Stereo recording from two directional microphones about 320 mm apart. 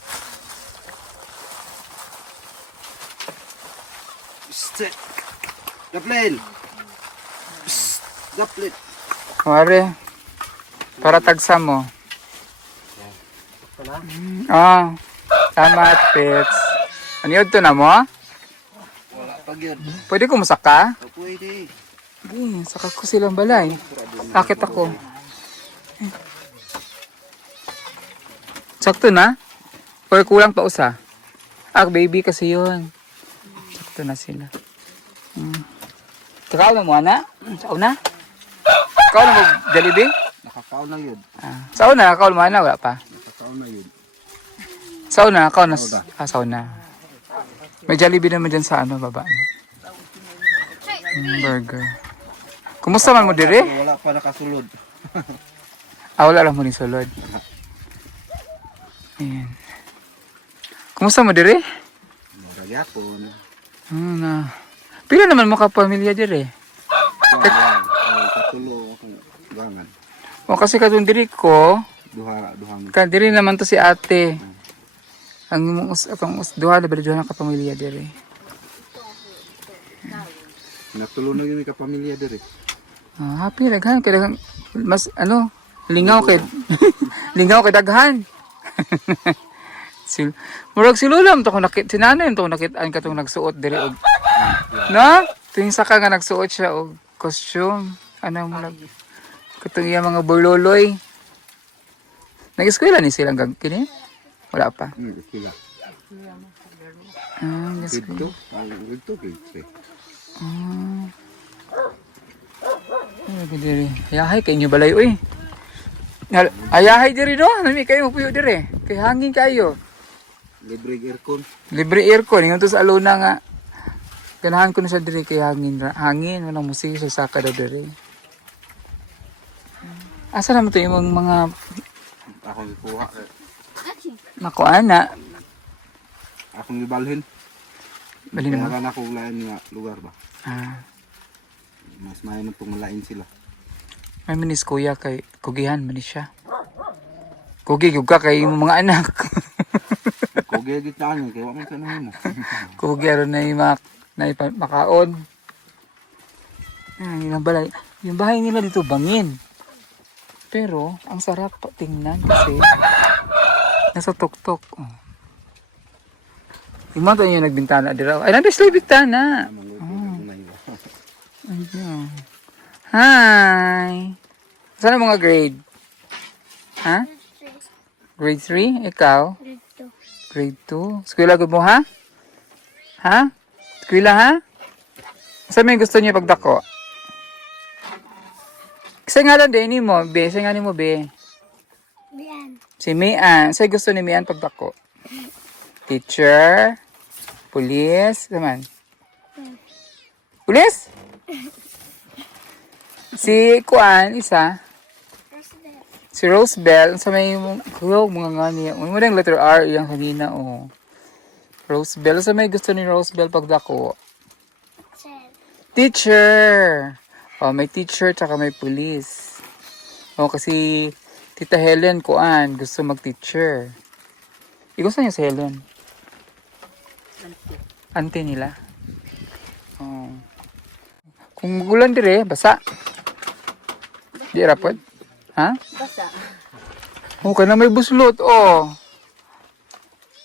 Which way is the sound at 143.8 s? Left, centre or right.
Centre.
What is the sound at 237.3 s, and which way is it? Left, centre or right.
Speech, centre.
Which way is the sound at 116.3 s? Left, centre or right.
Centre.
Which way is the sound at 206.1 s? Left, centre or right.
Centre.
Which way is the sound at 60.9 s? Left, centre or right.
Centre.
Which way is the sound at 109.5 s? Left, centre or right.
Right.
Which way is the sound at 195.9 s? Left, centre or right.
Centre.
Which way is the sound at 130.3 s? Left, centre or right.
Centre.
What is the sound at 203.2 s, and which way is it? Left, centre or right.
Speech, centre.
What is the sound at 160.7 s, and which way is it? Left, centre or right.
Speech, centre.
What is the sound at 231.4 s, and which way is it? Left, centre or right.
Speech, centre.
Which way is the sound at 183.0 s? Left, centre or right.
Centre.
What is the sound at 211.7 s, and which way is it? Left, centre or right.
Speech, centre.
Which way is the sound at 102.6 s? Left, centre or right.
Centre.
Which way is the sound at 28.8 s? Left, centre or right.
Centre.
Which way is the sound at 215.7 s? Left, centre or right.
Centre.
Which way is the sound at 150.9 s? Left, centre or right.
Right.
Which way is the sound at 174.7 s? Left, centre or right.
Centre.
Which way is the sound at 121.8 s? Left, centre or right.
Centre.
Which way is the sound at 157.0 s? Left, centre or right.
Centre.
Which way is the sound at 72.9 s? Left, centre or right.
Centre.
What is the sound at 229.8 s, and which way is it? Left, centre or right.
Speech, centre.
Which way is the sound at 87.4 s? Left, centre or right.
Centre.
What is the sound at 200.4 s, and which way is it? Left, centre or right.
Speech, centre.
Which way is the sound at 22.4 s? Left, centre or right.
Centre.